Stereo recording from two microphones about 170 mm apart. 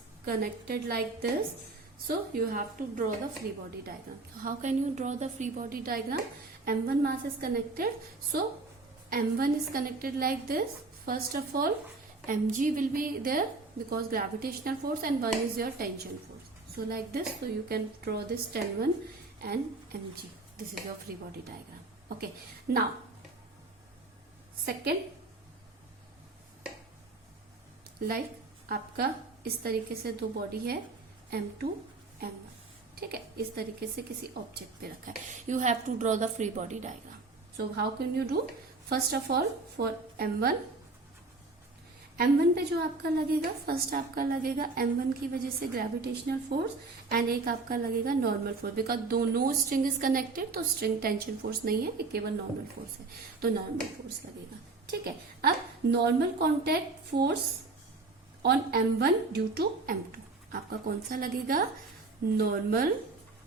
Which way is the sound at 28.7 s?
65° right (ahead or behind).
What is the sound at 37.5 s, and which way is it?
A woman's voice, 70° right (ahead or behind).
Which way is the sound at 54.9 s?
60° right (ahead or behind).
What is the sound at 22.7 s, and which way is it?
A woman's voice, 65° right (ahead or behind).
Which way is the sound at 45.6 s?
70° right (ahead or behind).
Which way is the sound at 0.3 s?
60° right (ahead or behind).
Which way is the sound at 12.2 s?
50° right (ahead or behind).